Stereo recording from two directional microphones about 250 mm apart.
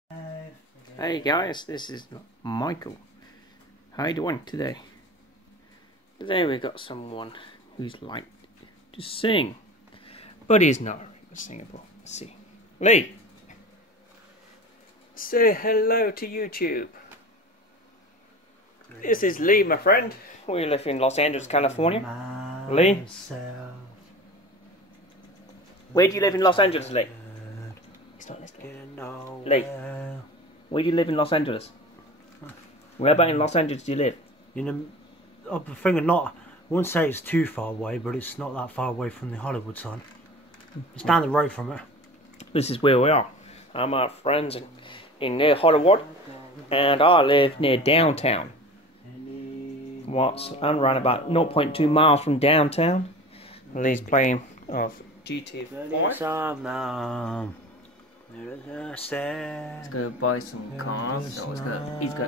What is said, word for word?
Hey guys, this is Michael. How you doing today? Today we got someone who's like to sing, but he's not really singable. Let's see. Lee, say hello to YouTube. This is Lee, my friend. We live in Los Angeles, California. Lee, where do you live in Los Angeles, Lee? He's not listening. Lee, where do you live in Los Angeles? Where about in Los Angeles do you live? You know, I'm thinking not. I wouldn't say it's too far away, but it's not that far away from the Hollywood side. It's down the road from it. This is where we are. I'm our friends in, in near Hollywood, and I live near downtown. What's I'm around about zero point two miles from downtown. And Lee's playing of G T A five. He's gonna buy some cars, so he's got he's got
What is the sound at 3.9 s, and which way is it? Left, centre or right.
Speech, centre.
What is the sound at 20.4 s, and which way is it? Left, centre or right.
Speech, left.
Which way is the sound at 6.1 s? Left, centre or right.
Centre.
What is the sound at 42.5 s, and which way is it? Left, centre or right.
Speech, left.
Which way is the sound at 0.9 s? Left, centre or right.
Centre.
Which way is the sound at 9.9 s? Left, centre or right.
Left.